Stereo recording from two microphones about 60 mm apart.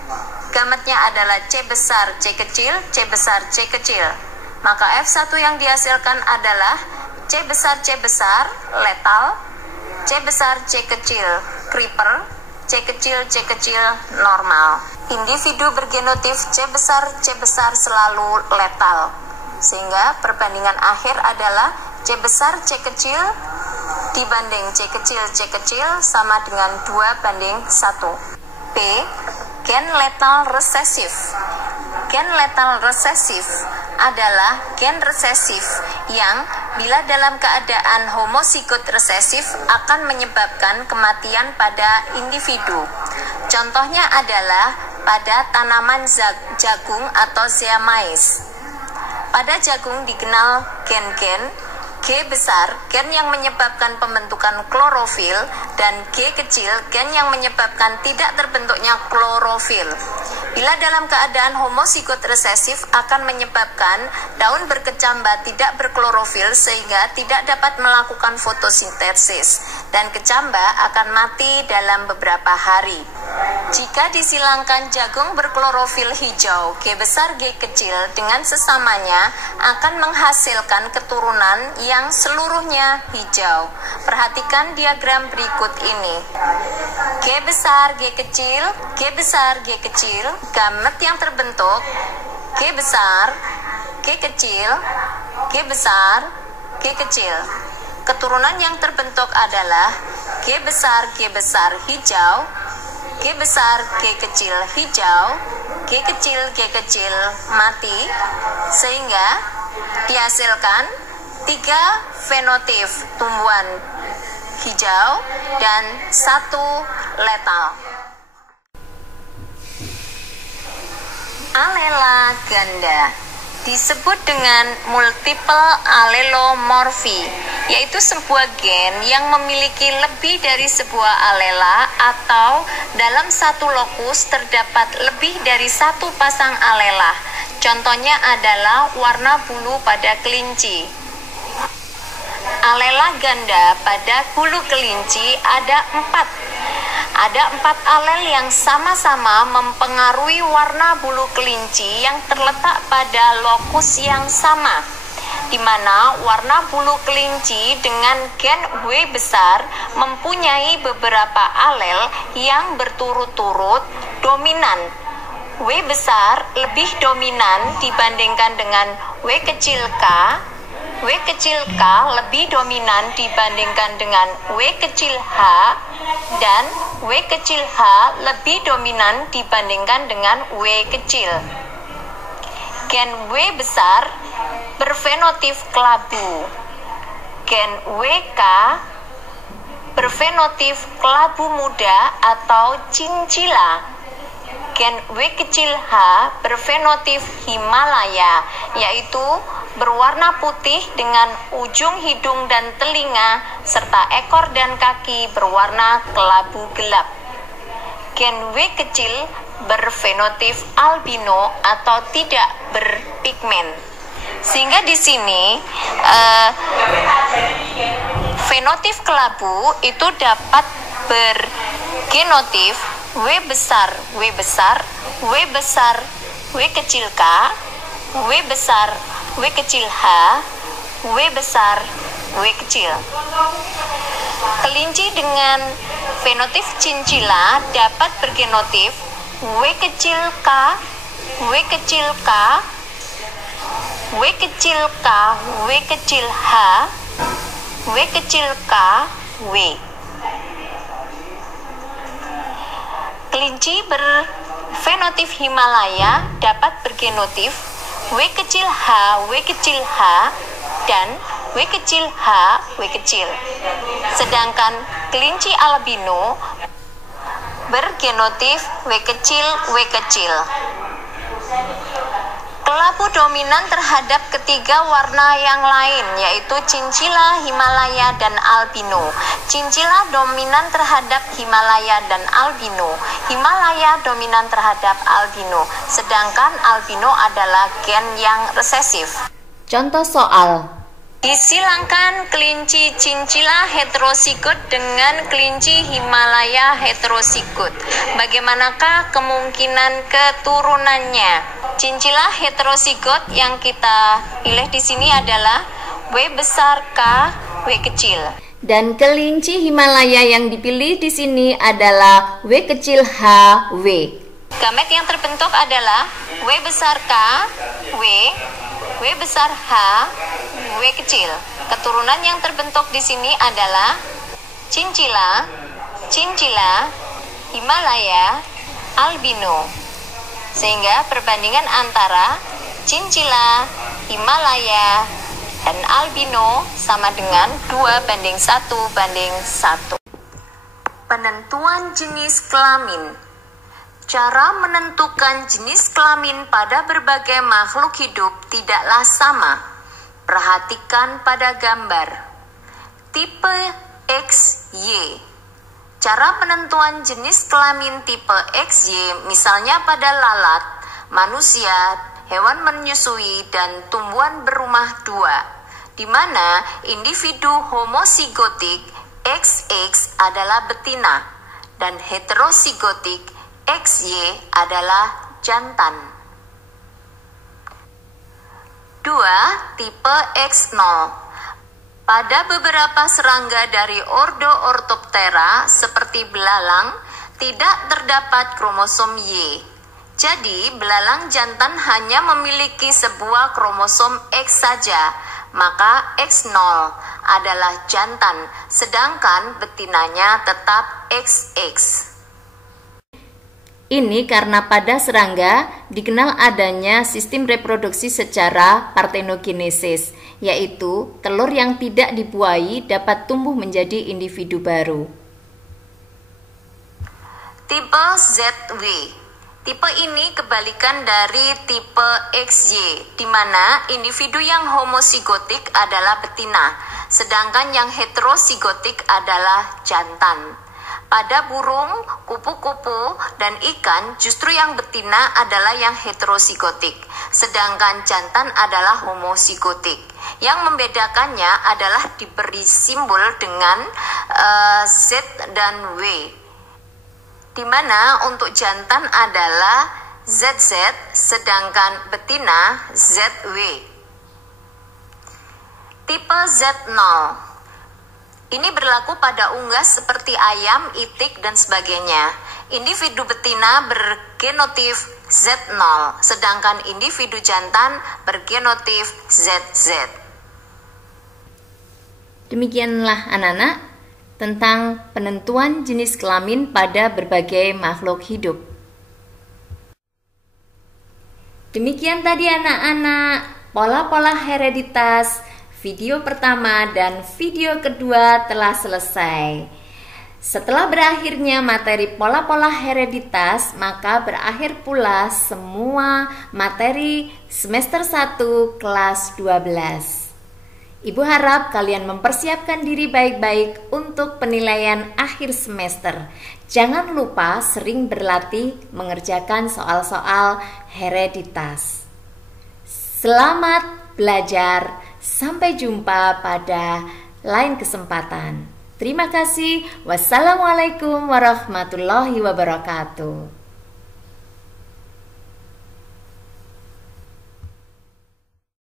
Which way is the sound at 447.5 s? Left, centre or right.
Right.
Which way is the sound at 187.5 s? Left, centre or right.
Centre.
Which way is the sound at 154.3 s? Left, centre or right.
Centre.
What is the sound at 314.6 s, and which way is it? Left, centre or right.
Music, centre.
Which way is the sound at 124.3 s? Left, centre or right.
Centre.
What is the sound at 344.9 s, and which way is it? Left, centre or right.
A woman's voice, right.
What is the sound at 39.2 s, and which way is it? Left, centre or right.
A woman's voice, right.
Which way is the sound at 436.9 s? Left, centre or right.
Right.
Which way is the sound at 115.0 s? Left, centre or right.
Right.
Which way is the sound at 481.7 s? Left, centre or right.
Centre.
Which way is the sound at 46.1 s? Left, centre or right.
Right.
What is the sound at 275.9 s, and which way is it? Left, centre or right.
Speech, centre.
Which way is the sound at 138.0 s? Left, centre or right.
Centre.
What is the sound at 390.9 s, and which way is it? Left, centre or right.
A woman's voice, right.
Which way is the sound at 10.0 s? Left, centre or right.
Right.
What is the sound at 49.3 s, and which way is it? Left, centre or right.
A woman's voice, right.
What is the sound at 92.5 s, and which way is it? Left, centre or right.
A woman's voice, right.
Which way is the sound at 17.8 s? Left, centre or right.
Right.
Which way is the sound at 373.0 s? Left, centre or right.
Right.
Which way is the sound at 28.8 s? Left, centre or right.
Right.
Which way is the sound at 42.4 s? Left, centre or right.
Right.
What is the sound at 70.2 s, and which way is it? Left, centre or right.
A woman's voice, right.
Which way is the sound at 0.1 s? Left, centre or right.
Right.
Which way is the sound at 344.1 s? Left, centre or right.
Right.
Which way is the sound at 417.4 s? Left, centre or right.
Right.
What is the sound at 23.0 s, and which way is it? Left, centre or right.
A woman's voice, right.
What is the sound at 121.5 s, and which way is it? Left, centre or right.
A woman's voice, right.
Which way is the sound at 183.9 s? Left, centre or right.
Centre.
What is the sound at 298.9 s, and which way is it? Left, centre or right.
Music, centre.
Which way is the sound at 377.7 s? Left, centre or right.
Right.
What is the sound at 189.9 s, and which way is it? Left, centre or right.
A woman's voice, centre.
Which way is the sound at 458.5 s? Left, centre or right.
Right.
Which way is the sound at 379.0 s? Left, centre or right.
Right.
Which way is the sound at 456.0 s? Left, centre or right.
Right.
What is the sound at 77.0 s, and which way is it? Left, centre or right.
A woman's voice, right.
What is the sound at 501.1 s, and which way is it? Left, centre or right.
A woman's voice, centre.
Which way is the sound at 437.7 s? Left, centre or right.
Right.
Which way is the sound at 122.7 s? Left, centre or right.
Right.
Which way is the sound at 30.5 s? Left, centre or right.
Right.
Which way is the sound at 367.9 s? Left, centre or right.
Right.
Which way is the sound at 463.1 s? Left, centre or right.
Right.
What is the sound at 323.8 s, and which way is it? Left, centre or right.
A woman's voice, centre.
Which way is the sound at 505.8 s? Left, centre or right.
Centre.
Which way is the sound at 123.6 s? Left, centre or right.
Right.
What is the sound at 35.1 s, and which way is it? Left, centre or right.
A woman's voice, right.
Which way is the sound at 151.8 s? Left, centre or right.
Centre.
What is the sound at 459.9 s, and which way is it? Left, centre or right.
A woman's voice, right.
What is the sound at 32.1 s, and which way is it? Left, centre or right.
A woman's voice, right.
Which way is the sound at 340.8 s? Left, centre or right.
Right.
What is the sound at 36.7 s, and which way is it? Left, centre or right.
A woman's voice, right.